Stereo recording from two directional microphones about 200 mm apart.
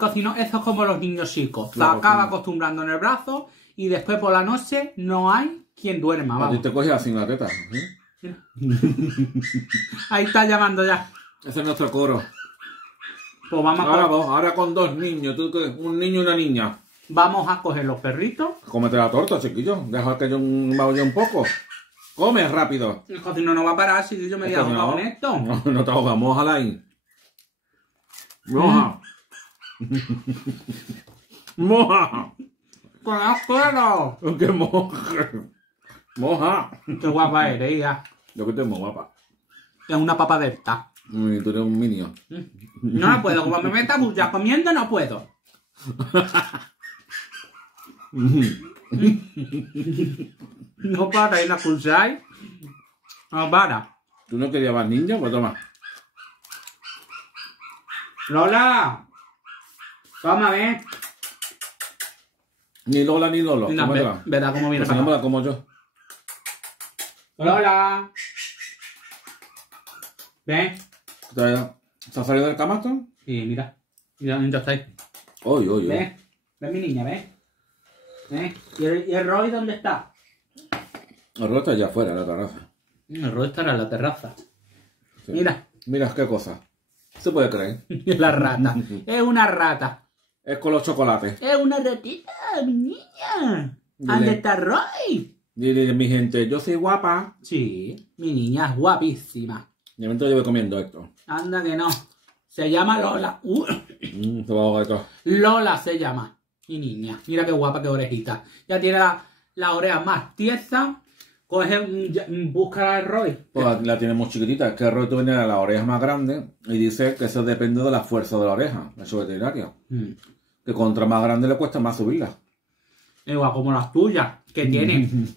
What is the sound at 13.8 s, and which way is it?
Speech, 20° right (ahead or behind).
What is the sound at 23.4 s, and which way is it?
A man's voice, 20° left (ahead or behind).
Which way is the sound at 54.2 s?
15° right (ahead or behind).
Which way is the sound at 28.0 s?
15° right (ahead or behind).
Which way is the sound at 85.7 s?
20° right (ahead or behind).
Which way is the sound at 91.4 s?
20° left (ahead or behind).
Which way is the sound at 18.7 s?
20° right (ahead or behind).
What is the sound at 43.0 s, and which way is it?
Speech, 15° left (ahead or behind).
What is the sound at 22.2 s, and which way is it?
Speech, 20° right (ahead or behind).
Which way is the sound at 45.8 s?
20° right (ahead or behind).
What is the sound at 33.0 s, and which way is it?
Speech, 15° left (ahead or behind).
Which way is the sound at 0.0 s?
15° left (ahead or behind).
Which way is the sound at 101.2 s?
15° left (ahead or behind).